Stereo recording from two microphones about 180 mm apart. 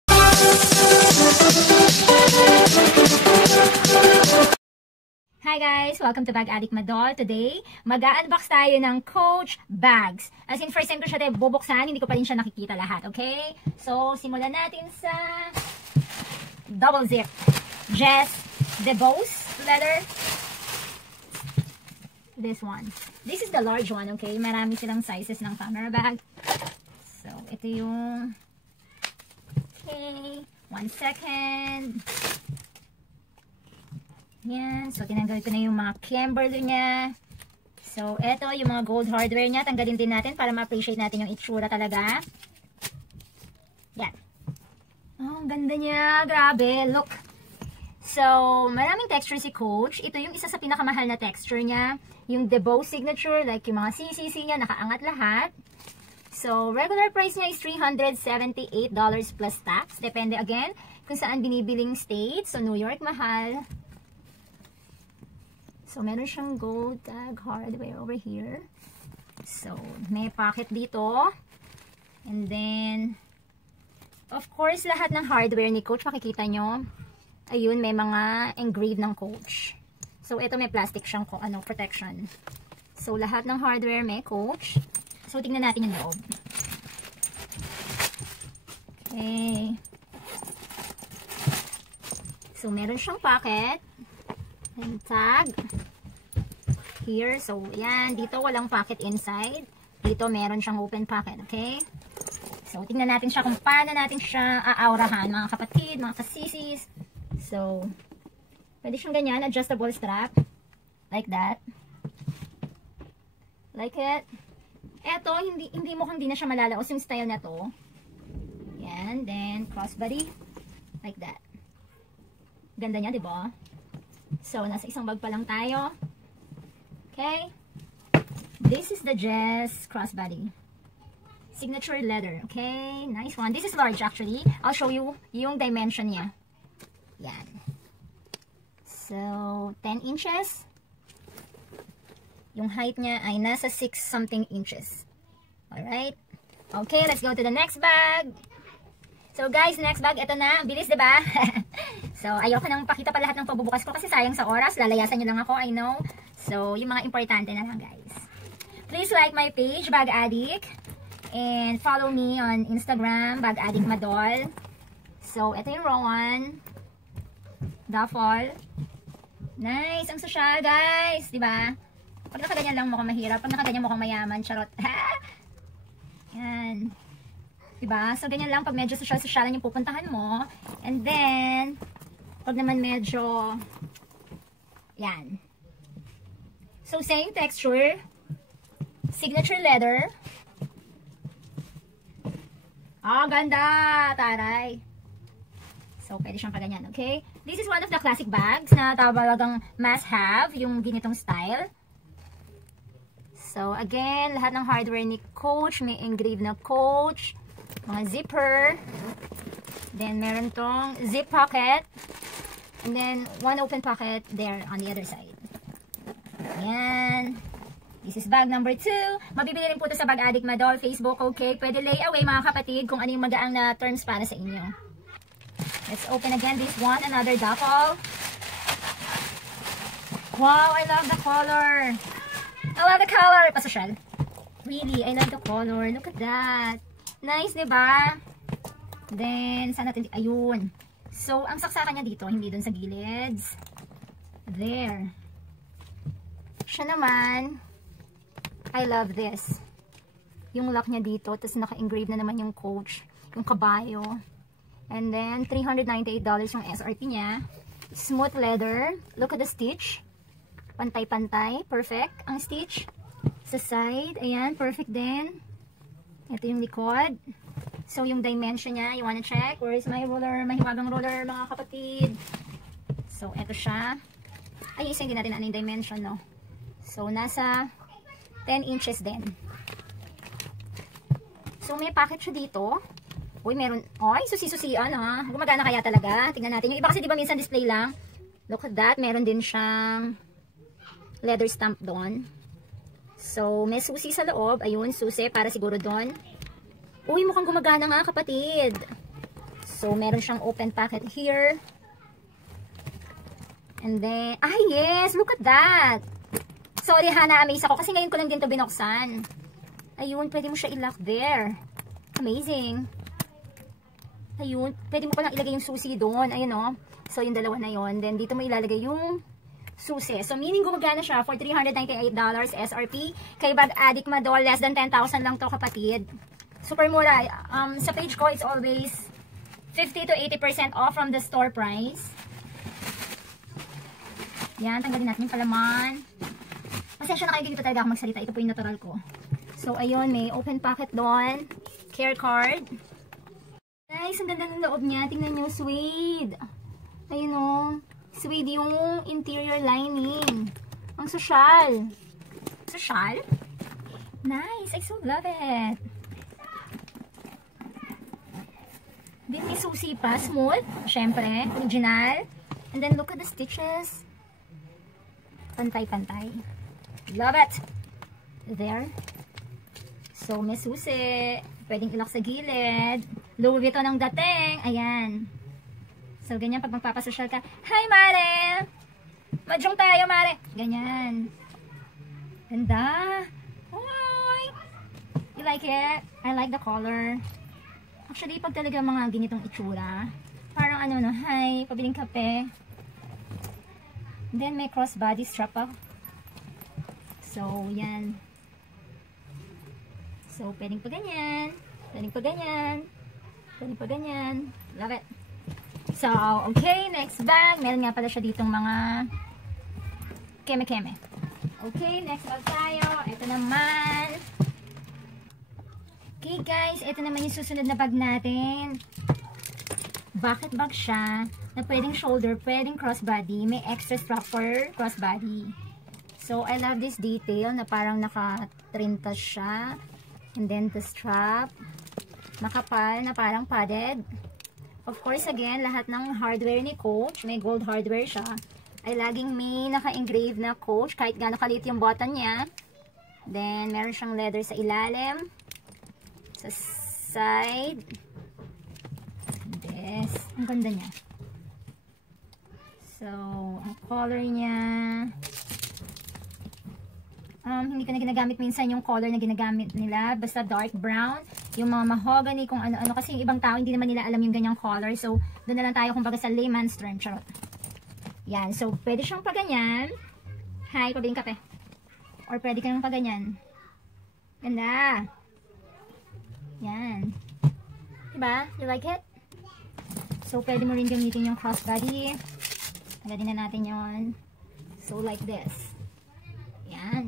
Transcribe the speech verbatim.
Hi guys! Welcome to Bag Addict Madol. Today, mag-unbox tayo ng Coach bags. As in, first time ko siya tayo bubuksan, hindi ko pa rin siya nakikita lahat, okay? So, simulan natin sa double zip. Jess DeBose leather. This one. This is the large one, okay? Marami silang sizes ng camera bag. So, ito yung... Okay, one second. Yan. So, tinanggal ko na yung mga Kimberly niya. So, eto yung mga gold hardware niya. Tanggalin din natin para ma-appreciate natin yung itsura talaga. Yan. Oh, ang ganda niya. Grabe. Look. So, maraming texture si Coach. Ito yung isa sa pinakamahal na texture niya. Yung DeBose signature, like yung mga C C C niya, nakaangat lahat. So, regular price niya is three hundred seventy-eight dollars plus tax. Depende again kung saan binibiling state. So, New York mahal. So, meron siyang gold tag hardware over here. So, may pocket dito. And then, of course, lahat ng hardware ni Coach, makikita nyo. Ayun, may mga engraved ng Coach. So, ito may plastic siyang ano, protection. So, lahat ng hardware may Coach. So, tingnan natin yung loob. Okay. So, meron siyang pocket. And tag. Here. So, yan. Dito walang pocket inside. Dito meron siyang open pocket. Okay? So, tingnan natin siya kung paano natin siya aaurahan. Mga kapatid, mga kasisis. So, pwede siyang ganyan. Adjustable strap. Like that. Like it. Eto, hindi, hindi mukhang hindi na siya malalaos yung style na to. Yan. Then, crossbody. Like that. Ganda niya, diba? So, nasa isang bag pa lang tayo. Okay. This is the Jess crossbody. Signature leather. Okay. Nice one. This is large actually. I'll show you yung dimension niya. Yan. So, ten inches. Yung height niya ay nasa six something inches. Alright. Okay, let's go to the next bag. So guys, next bag, ito na. Bilis, diba? So, ayoko nang pakita pa lahat ng pagbubukas ko kasi sayang sa oras. Lalayasan nyo lang ako, I know. So, yung mga importante na lang, guys. Please like my page, Bag Addict. And follow me on Instagram, Bag Addict Madol. So, ito yung raw one. Duffel. Nice. Ang social, guys. Diba? Pag nakaganyan lang mukhang mahirap. Pag nakaganyan mukhang mayaman. Charot. Yan. Diba? So, ganyan lang pag medyo social-socialan yung pupuntahan mo. And then, pag naman medyo, yan. So, same texture. Signature leather. Ah, ganda! Taray! So, pwede siyang kaganyan, okay? This is one of the classic bags na talagang must-have, yung ganitong style. So, again, lahat ng hardware ni Coach. May engraved na Coach. Mga zipper. Then, meron tong zip pocket. And then, one open pocket there on the other side. Ayan. This is bag number two. Mabibili rin po ito sa Bag Addict Madol, Facebook, okay? Pwede layaway mga kapatid kung ano yung magaang na terms para sa inyo. Let's open again this one. Another duffel. Wow, I love the color. I love the color. Pasosyal. Really, I love the color. Look at that. Nice, diba? Then, saan natin? Ayun. So, ang saksakan niya dito, hindi dun sa gilids. There. Siya naman, I love this. Yung lock niya dito, tapos naka-engrave na naman yung Coach, yung kabayo. And then, three hundred ninety-eight dollars yung S R P niya. Smooth leather. Look at the stitch. Pantay-pantay. Perfect. Ang stitch sa side. Ayan. Perfect din. Ito yung likod. So, yung dimension niya, you wanna check? Where is my ruler? May hiwagang ruler, mga kapatid. So, ito siya. Ay, isa hindi natin ano yung dimension, no? So, nasa ten inches din. So, may packet siya dito. Uy, meron. Ay, susi-susian, ha? Gumagana kaya talaga. Tingnan natin. Yung iba kasi, di ba, minsan display lang. Look at that. Meron din siyang leather stamp doon. So, may susi sa loob. Ayun, susi para siguro doon. Uy, mukhang gumagana nga, kapatid. So, meron siyang open packet here. And then, ah, yes! Look at that! Sorry, ha, na-amaze ako. Kasi ngayon ko lang din ito binuksan. Ayun, pwede mo siya i-lock there. Amazing. Ayun, pwede mo palang ilagay yung susi doon. Ayun, o. So, yung dalawa na yun. Then, dito mo ilalagay yung susi. So, meaning gumagana siya for three hundred ninety-eight dollars S R P. Kay Bag Addict Madol, less than ten thousand lang to, kapatid. Super mura. Um, sa page ko, it's always fifty to eighty percent off from the store price. Yan, tanggalin natin yung palaman. Pasensya na kayo, dito talaga ako magsalita. Ito po yung natural ko. So, ayun, may open pocket doon. Care card. Guys, ang ganda ng loob niya. Tingnan nyo, suede. Ayun o. Suede yung interior lining. Ang social. Social? Nice. I so love it. Then may susi pa. Smooth. Siyempre. Original. And then look at the stitches. Pantay-pantay. Love it. There. So, may susi. Pwedeng ilak sa gilid. Louis Vuitton ng dating. Ayan. So, ganyan pag magpapasosyal ka. Hi, Mare! Madjong tayo, Mare! Ganyan. Ganda. Hi! You like it? I like the color. Actually, pag talaga mga ganitong itsura, parang ano no, hi, pabiling kape. Then, may crossbody strap up. So, yan. So, pwedeng pa ganyan. Pwedeng pa ganyan. Pwedeng pa ganyan. Love it. So, okay. Next bag. Meron nga pala siya ditong mga keme-keme. Okay. Next bag tayo. Ito naman. Okay, guys. Ito naman yung susunod na bag natin. Bucket bag siya. Na pwedeng shoulder, pwedeng crossbody. May extra strap for crossbody. So, I love this detail na parang naka-trintas siya. And then the strap. Makapal na parang padded. Of course, again, lahat ng hardware ni Coach. May gold hardware siya. Ay laging may naka-engrave na Coach. Kahit gaano kalit yung button niya. Then, meron siyang leather sa ilalim. Sa side. Yes. Ang ganda niya. So, ang color niya. Um, hindi ko na ginagamit minsan yung color na ginagamit nila. Basta dark brown. Yung mga mahogany, kung ano-ano. Kasi yung ibang tao, hindi naman nila alam yung ganyang color. So, doon na lang tayo kumbaga sa layman's term. Charot. Yan. So, pwede siyang paganyan. Hi, pabiling kape. Or pwede ka nang paganyan. Ganda. Yan. Diba? You like it? So, pwede mo rin gamitin yung crossbody. Tagadin na natin yon. So, like this. Yan.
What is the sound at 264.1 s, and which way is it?
A woman's voice, 20° left (ahead or behind).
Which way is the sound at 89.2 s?
10° left (ahead or behind).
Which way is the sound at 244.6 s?
10° left (ahead or behind).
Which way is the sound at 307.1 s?
15° left (ahead or behind).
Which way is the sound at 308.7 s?
15° left (ahead or behind).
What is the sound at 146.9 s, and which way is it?
A woman's voice, 15° left (ahead or behind).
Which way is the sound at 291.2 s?
25° left (ahead or behind).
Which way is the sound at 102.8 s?
10° left (ahead or behind).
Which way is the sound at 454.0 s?
10° left (ahead or behind).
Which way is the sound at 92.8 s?
15° left (ahead or behind).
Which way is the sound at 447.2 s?
15° left (ahead or behind).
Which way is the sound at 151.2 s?
5° left (ahead or behind).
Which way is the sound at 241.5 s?
10° left (ahead or behind).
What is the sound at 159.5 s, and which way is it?
A woman's voice, 10° left (ahead or behind).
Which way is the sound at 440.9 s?
20° left (ahead or behind).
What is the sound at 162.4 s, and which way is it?
A woman's voice, 10° left (ahead or behind).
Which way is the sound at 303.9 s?
15° left (ahead or behind).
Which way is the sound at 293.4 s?
25° left (ahead or behind).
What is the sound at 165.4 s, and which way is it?
A woman's voice, 15° left (ahead or behind).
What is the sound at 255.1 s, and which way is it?
A woman's voice, 20° left (ahead or behind).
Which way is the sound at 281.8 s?
15° left (ahead or behind).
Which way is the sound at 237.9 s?
10° left (ahead or behind).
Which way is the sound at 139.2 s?
20° left (ahead or behind).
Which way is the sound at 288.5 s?
20° left (ahead or behind).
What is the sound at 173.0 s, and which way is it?
A woman's voice, 5° left (ahead or behind).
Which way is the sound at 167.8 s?
10° left (ahead or behind).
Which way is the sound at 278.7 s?
15° left (ahead or behind).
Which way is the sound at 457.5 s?
10° left (ahead or behind).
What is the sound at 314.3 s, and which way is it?
A woman's voice, 15° left (ahead or behind).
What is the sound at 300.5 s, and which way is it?
Speech, 15° left (ahead or behind).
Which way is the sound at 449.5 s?
10° left (ahead or behind).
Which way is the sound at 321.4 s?
15° left (ahead or behind).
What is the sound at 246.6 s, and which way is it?
A woman's voice, 15° left (ahead or behind).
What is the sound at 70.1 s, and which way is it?
Speech, 15° left (ahead or behind).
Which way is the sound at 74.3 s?
10° left (ahead or behind).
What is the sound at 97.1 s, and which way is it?
Speech, 15° left (ahead or behind).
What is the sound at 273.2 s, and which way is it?
A woman's voice, 10° left (ahead or behind).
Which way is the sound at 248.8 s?
15° left (ahead or behind).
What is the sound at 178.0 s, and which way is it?
A woman's voice, 5° left (ahead or behind).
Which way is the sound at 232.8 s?
10° left (ahead or behind).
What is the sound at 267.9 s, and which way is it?
Speech, 15° left (ahead or behind).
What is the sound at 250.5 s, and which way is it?
Speech, 20° left (ahead or behind).